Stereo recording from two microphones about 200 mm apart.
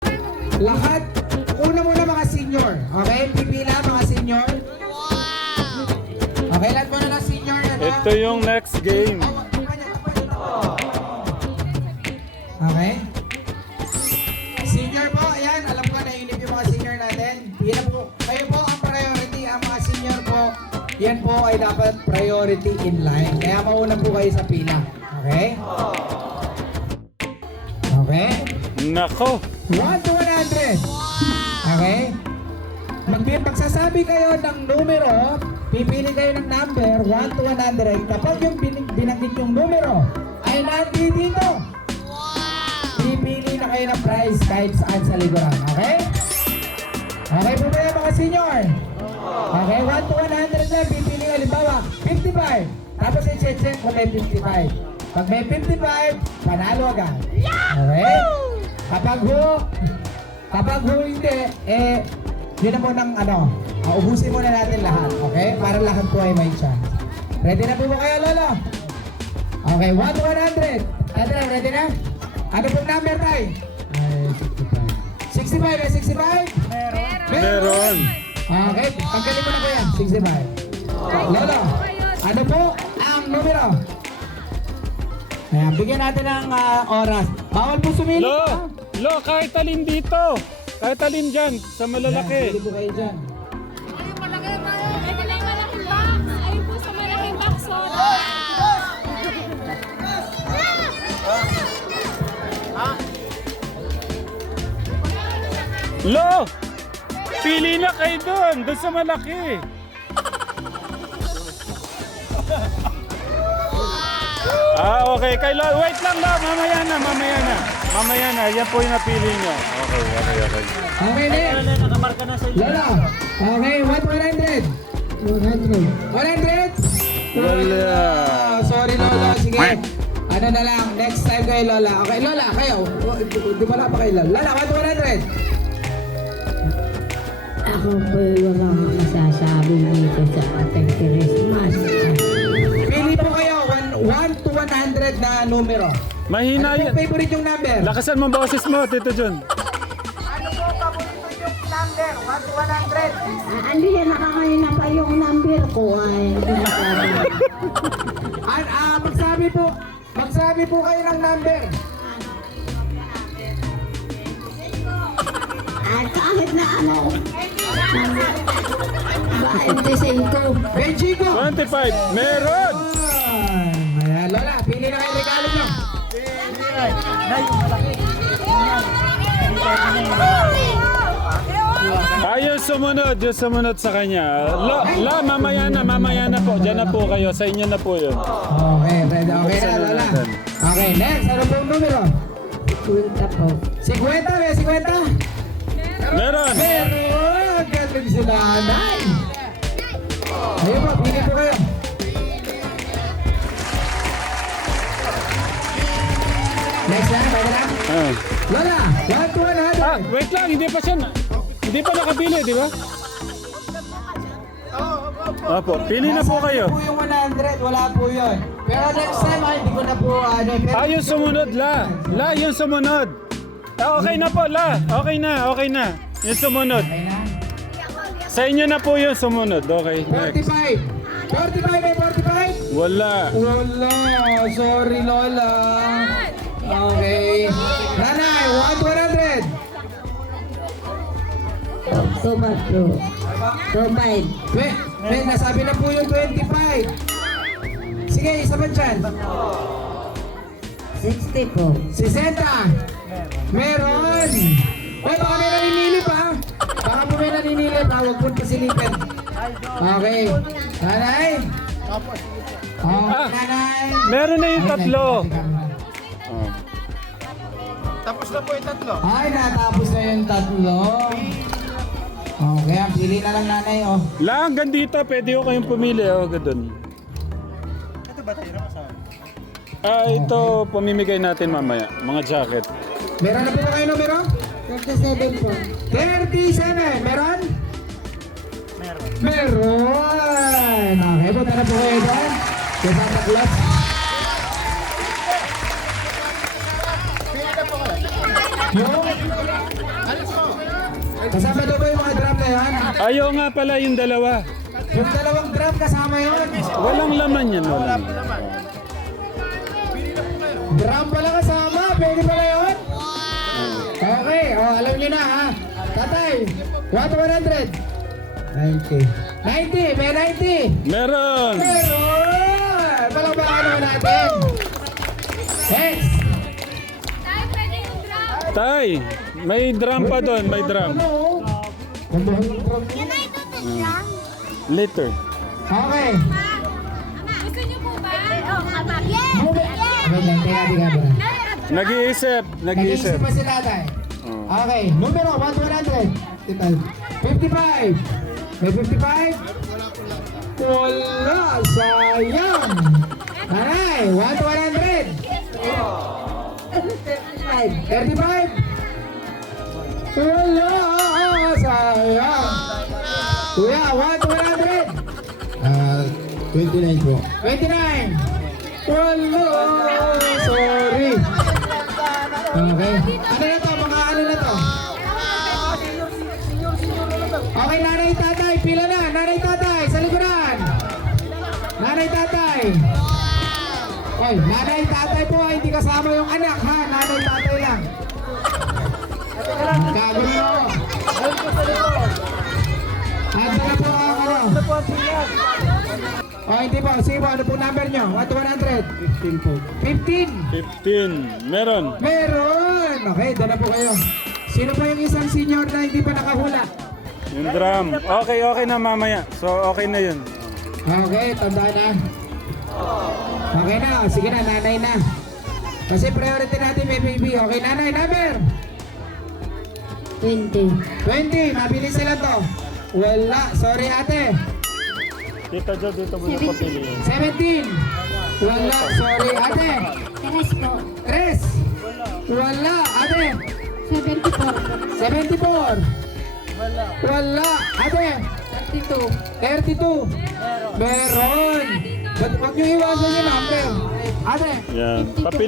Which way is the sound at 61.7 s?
55° left (ahead or behind).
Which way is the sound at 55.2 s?
60° left (ahead or behind).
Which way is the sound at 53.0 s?
60° left (ahead or behind).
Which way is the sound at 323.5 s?
Centre (ahead or behind).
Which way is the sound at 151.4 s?
Centre (ahead or behind).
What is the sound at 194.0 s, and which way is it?
A man's voice, 60° left (ahead or behind).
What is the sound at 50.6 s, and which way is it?
Music, centre (ahead or behind).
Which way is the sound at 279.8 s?
40° left (ahead or behind).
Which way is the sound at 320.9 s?
30° left (ahead or behind).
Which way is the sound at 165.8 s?
55° left (ahead or behind).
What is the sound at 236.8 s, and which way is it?
Music, 60° left (ahead or behind).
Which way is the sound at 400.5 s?
25° left (ahead or behind).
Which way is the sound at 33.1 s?
60° left (ahead or behind).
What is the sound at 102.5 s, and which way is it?
Music, centre (ahead or behind).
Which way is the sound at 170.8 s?
55° left (ahead or behind).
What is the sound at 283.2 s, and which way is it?
A woman's voice, 60° left (ahead or behind).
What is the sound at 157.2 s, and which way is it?
Speech, 20° left (ahead or behind).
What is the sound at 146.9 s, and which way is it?
A woman's voice, 55° left (ahead or behind).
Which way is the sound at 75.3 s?
55° left (ahead or behind).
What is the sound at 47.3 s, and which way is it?
Speech, 60° left (ahead or behind).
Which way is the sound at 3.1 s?
60° left (ahead or behind).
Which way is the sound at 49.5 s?
55° left (ahead or behind).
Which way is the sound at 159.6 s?
55° left (ahead or behind).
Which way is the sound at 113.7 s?
Centre (ahead or behind).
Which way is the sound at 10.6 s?
Centre (ahead or behind).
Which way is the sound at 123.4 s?
55° left (ahead or behind).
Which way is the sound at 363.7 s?
55° left (ahead or behind).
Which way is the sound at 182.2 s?
20° left (ahead or behind).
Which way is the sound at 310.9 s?
55° left (ahead or behind).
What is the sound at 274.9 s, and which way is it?
Speech, 40° left (ahead or behind).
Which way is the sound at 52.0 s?
60° left (ahead or behind).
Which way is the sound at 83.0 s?
55° left (ahead or behind).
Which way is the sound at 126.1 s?
60° left (ahead or behind).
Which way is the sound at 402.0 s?
55° left (ahead or behind).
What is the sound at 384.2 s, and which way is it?
Speech, 55° left (ahead or behind).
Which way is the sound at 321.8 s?
Centre (ahead or behind).